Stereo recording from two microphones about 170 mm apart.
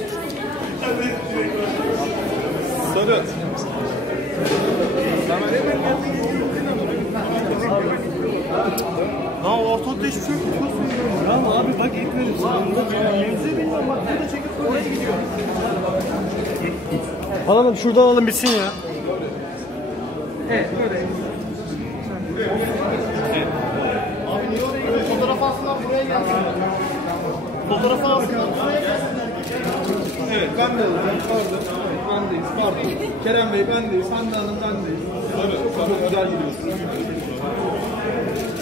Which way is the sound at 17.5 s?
25° left (ahead or behind).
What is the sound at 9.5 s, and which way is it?
Speech, 30° right (ahead or behind).